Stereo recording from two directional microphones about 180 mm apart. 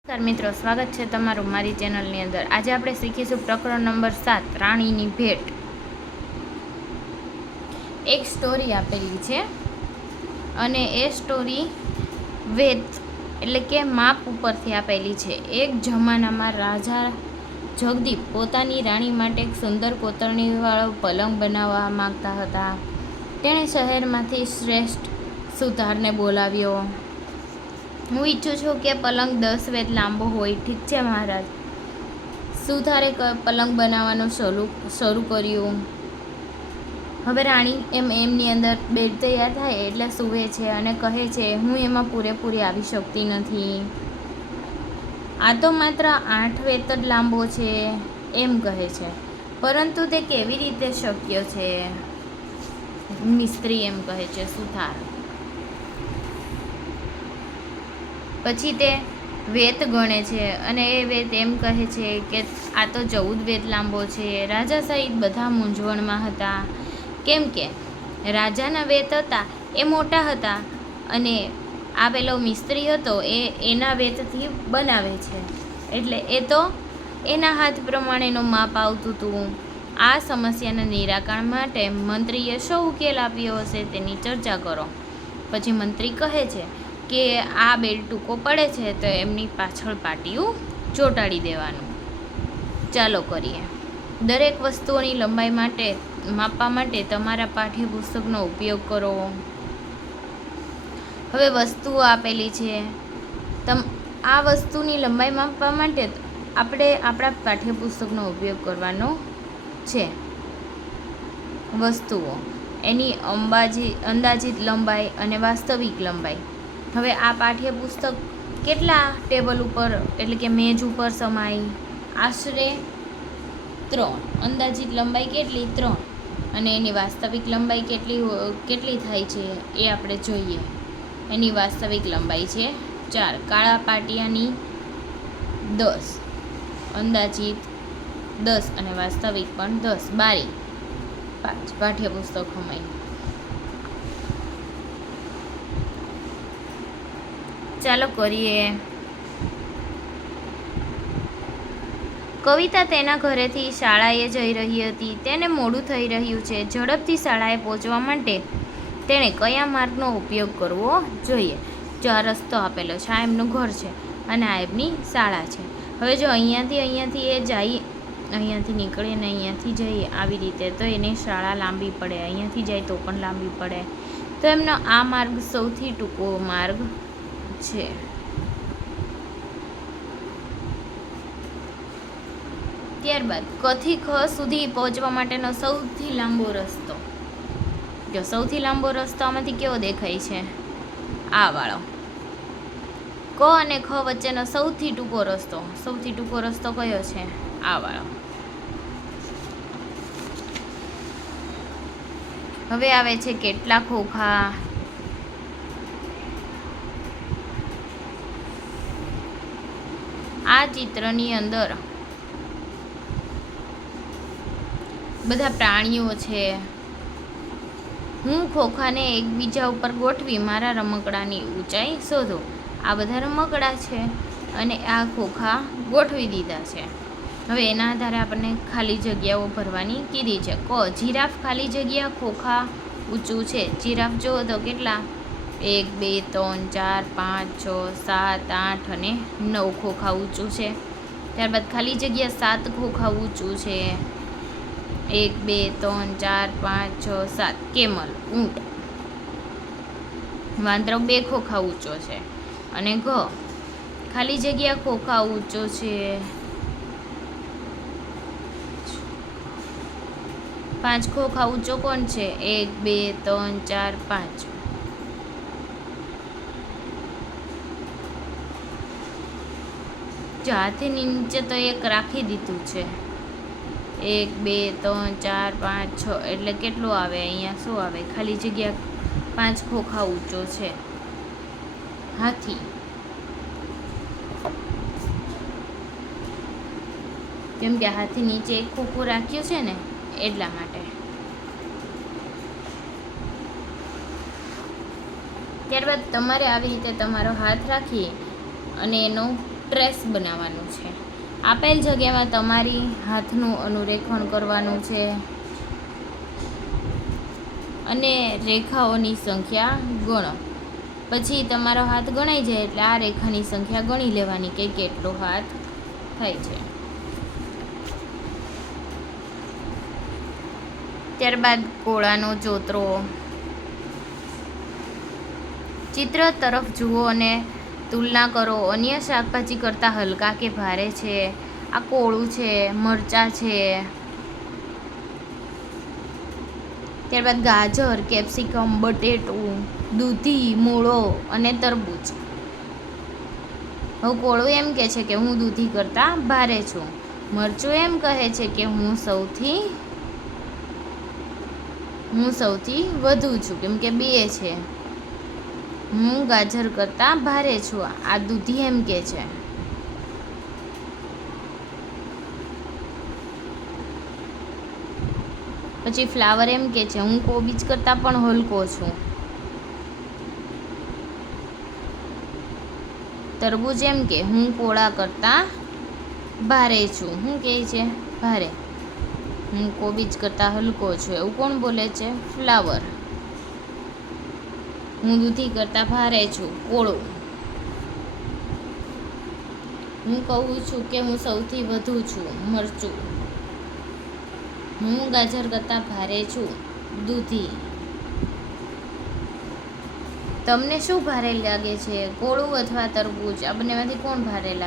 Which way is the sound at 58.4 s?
5° right (ahead or behind).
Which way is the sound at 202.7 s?
Centre (ahead or behind).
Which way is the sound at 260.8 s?
5° right (ahead or behind).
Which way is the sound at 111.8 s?
15° right (ahead or behind).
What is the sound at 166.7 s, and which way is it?
Speech, 10° right (ahead or behind).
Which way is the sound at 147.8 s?
10° left (ahead or behind).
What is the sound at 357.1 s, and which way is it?
A woman's voice, 15° right (ahead or behind).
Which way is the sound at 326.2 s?
5° left (ahead or behind).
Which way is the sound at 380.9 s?
25° right (ahead or behind).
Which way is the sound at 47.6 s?
20° left (ahead or behind).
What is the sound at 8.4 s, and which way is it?
A woman's voice, 15° left (ahead or behind).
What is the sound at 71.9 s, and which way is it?
A woman's voice, centre (ahead or behind).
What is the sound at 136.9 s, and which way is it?
A woman's voice, 25° right (ahead or behind).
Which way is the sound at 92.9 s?
5° right (ahead or behind).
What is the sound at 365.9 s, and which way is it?
A woman's voice, 20° right (ahead or behind).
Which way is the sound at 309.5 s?
25° left (ahead or behind).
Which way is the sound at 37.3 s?
15° left (ahead or behind).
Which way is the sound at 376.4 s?
25° right (ahead or behind).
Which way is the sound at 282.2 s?
20° right (ahead or behind).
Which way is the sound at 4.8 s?
50° right (ahead or behind).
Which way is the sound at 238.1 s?
5° right (ahead or behind).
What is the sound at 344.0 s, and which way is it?
A woman's voice, 20° right (ahead or behind).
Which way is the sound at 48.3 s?
20° left (ahead or behind).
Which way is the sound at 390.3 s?
30° right (ahead or behind).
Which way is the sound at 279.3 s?
10° right (ahead or behind).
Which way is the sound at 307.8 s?
30° left (ahead or behind).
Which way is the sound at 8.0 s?
5° left (ahead or behind).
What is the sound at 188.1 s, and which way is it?
A woman's voice, 5° right (ahead or behind).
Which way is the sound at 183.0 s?
5° left (ahead or behind).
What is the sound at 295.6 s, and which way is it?
A woman's voice, 10° left (ahead or behind).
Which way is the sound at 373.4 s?
20° right (ahead or behind).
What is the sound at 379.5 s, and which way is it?
A woman's voice, 25° right (ahead or behind).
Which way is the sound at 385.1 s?
30° right (ahead or behind).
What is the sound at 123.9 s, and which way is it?
A woman's voice, 30° right (ahead or behind).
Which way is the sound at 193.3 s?
Centre (ahead or behind).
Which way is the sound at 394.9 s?
30° right (ahead or behind).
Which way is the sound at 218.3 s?
5° right (ahead or behind).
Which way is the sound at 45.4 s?
25° left (ahead or behind).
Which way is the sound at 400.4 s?
15° right (ahead or behind).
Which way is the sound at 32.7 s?
25° left (ahead or behind).